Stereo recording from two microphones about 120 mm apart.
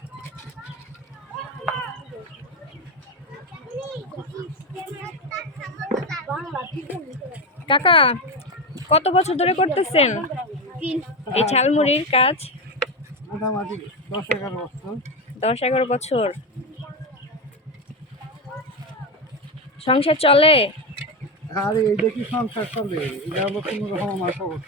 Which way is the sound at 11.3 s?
65° left (ahead or behind).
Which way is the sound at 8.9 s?
60° left (ahead or behind).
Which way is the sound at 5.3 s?
5° left (ahead or behind).